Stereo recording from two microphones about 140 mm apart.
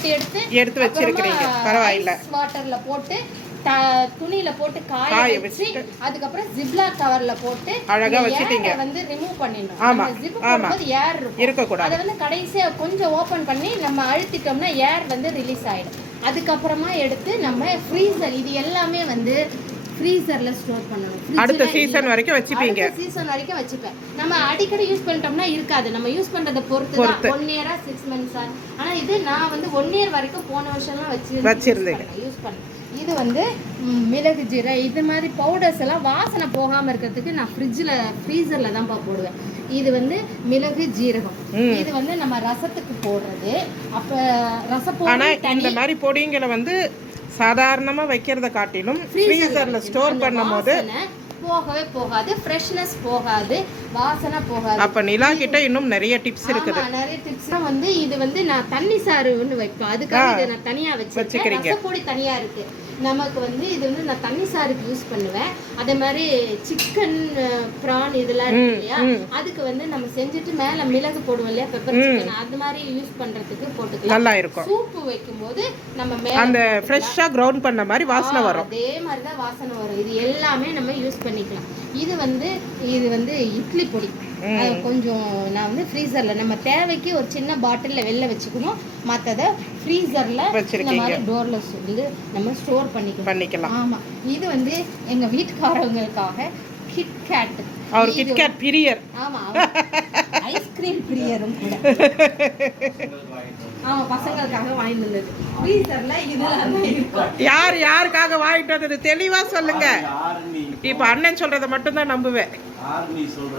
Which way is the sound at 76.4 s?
10° right (ahead or behind).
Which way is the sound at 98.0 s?
75° right (ahead or behind).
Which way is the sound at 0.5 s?
10° right (ahead or behind).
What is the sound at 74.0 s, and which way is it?
Speech, 10° right (ahead or behind).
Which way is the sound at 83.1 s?
90° right.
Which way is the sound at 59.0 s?
70° right (ahead or behind).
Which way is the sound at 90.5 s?
Centre (ahead or behind).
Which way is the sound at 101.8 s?
5° right (ahead or behind).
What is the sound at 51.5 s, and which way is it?
Speech, 10° right (ahead or behind).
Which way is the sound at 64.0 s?
20° right (ahead or behind).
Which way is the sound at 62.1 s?
25° right (ahead or behind).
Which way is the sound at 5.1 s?
10° right (ahead or behind).